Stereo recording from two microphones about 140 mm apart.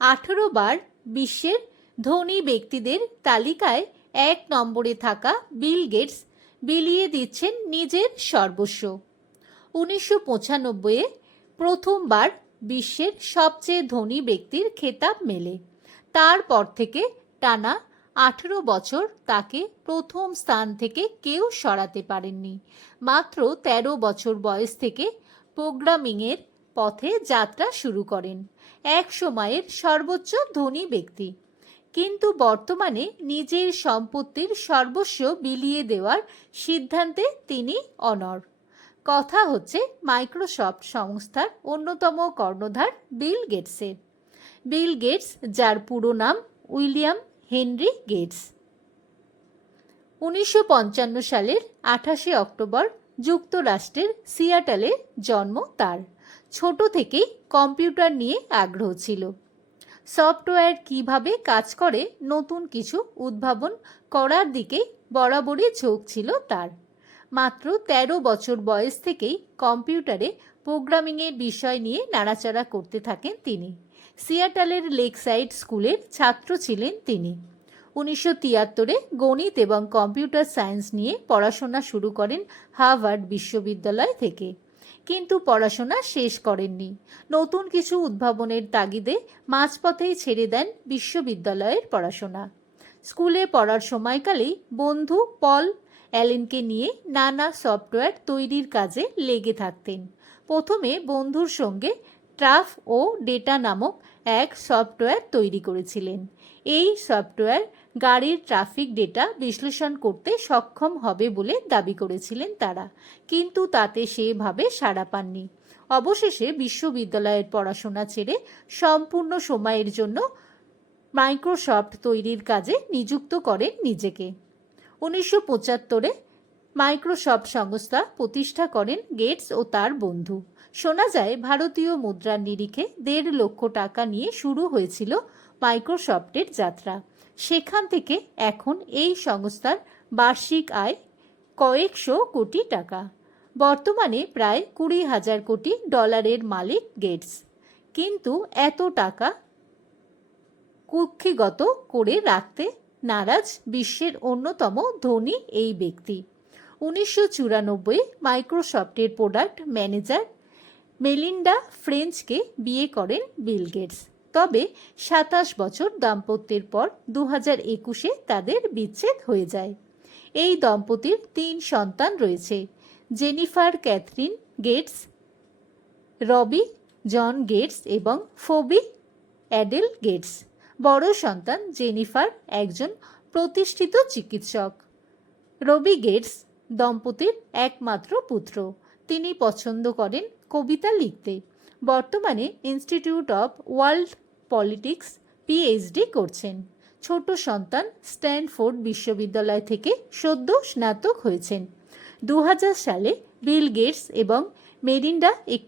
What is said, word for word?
আঠারো বার বিশ্বের ধনী ব্যক্তিদের তালিকায় এক নম্বরে থাকা বিল গেটস বিলিয়ে দিচ্ছেন নিজের সর্বস্ব। উনিশশো পঁচানব্বইয়ে প্রথমবার বিশ্বের সবচেয়ে ধনী ব্যক্তির খেতাব মেলে। তারপর থেকে টানা আঠেরো বছর তাকে প্রথম স্থান থেকে কেউ সরাতে পারেননি। মাত্র তেরো বছর বয়স থেকে প্রোগ্রামিংয়ের পথে যাত্রা শুরু করেন। এক সময়ের সর্বোচ্চ ধনী ব্যক্তি, কিন্তু বর্তমানে নিজের সম্পত্তির সর্বস্ব বিলিয়ে দেওয়ার সিদ্ধান্তে তিনি অনড়। কথা হচ্ছে মাইক্রোসফট সংস্থার অন্যতম কর্ণধার বিল গেটসের। বিল গেটস, যার পুরো নাম উইলিয়াম হেনরি গেটস, উনিশশো পঞ্চান্ন সালের আঠাশে অক্টোবর যুক্তরাষ্ট্রের সিয়াটলে জন্ম তার। ছোট থেকেই কম্পিউটার নিয়ে আগ্রহ ছিল। সফটওয়্যার কিভাবে কাজ করে নতুন কিছু উদ্ভাবন করার দিকে বরাবরই ঝোঁক ছিল তার। মাত্র তেরো বছর বয়স থেকেই কম্পিউটারে প্রোগ্রামিংয়ের বিষয় নিয়ে নাড়াচাড়া করতে থাকেন তিনি। সিয়াটলের লেকসাইড স্কুলের ছাত্র ছিলেন তিনি। উনিশশো তিয়াত্তরে গণিত এবং কম্পিউটার সায়েন্স নিয়ে পড়াশোনা শুরু করেন হার্ভার্ড বিশ্ববিদ্যালয় থেকে, কিন্তু পড়াশোনা শেষ করেননি। নতুন কিছু উদ্ভাবনের তাগিদে মাঝপথেই ছেড়ে দেন বিশ্ববিদ্যালয়ের পড়াশোনা। স্কুলে পড়ার সময়কালেই বন্ধু পল অ্যালেনকে নিয়ে নানা সফটওয়্যার তৈরির কাজে লেগে থাকতেন। প্রথমে বন্ধুর সঙ্গে ট্রাফ ও ডেটা নামক এক সফটওয়্যার তৈরি করেছিলেন। এই সফটওয়্যার গাড়ির ট্রাফিক ডেটা বিশ্লেষণ করতে সক্ষম হবে বলে দাবি করেছিলেন তারা, কিন্তু তাতে সেভাবে সাড়া পাননি। অবশেষে বিশ্ববিদ্যালয়ের পড়াশোনা ছেড়ে সম্পূর্ণ সময়ের জন্য মাইক্রোসফট তৈরির কাজে নিযুক্ত করেন নিজেকে। উনিশশো পঁচাত্তরে মাইক্রোসফট সংস্থা প্রতিষ্ঠা করেন গেটস ও তার বন্ধু। শোনা যায় ভারতীয় মুদ্রার নিরিখে দেড় লক্ষ টাকা নিয়ে শুরু হয়েছিল মাইক্রোসফটের যাত্রা। সেখান থেকে এখন এই সংস্থার বার্ষিক আয় কয়েকশো কোটি টাকা। বর্তমানে প্রায় কুড়ি হাজার কোটি ডলারের মালিক গেটস। কিন্তু এত টাকা কুক্ষিগত করে রাখতে নারাজ বিশ্বের অন্যতম ধনী এই ব্যক্তি। উনিশশো চুরানব্বই মাইক্রোসফটের প্রোডাক্ট ম্যানেজার মেলিন্ডা ফ্রেঞ্চকে বিয়ে করেন বিল গেটস। তবে সাতাশ বছর দাম্পত্যের পর দু হাজার একুশে তাদের বিচ্ছেদ হয়ে যায়। এই দম্পতির তিন সন্তান রয়েছে: জেনিফার ক্যাথরিন গেটস, রবি জন গেটস এবং ফোবি অ্যাডেল গেটস। বড় সন্তান জেনিফার একজন প্রতিষ্ঠিত চিকিৎসক। রবি গেটস দম্পতির একমাত্র পুত্র। তিনি পছন্দ করেন কবিতা লিখতে। বর্তমানে institute of world politics PhD করছেন। ছোট সন্তান স্ট্যানফোর্ড বিশ্ববিদ্যালয় থেকে সদ্য স্নাতক হয়েছেন। দু হাজার সালে বিল গেটস এবং মেলিন্ডা একটি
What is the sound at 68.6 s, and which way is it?
A woman's voice, 20° right (ahead or behind).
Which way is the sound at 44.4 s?
20° right (ahead or behind).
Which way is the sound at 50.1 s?
25° right (ahead or behind).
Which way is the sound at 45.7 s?
20° right (ahead or behind).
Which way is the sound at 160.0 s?
20° right (ahead or behind).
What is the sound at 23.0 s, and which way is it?
A woman's voice, 25° right (ahead or behind).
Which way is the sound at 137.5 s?
20° right (ahead or behind).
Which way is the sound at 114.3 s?
20° right (ahead or behind).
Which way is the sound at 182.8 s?
25° right (ahead or behind).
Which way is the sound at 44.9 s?
20° right (ahead or behind).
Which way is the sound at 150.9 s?
20° right (ahead or behind).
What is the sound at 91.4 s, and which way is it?
A woman's voice, 20° right (ahead or behind).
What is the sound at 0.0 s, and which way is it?
A woman's voice, 20° right (ahead or behind).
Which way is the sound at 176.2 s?
25° right (ahead or behind).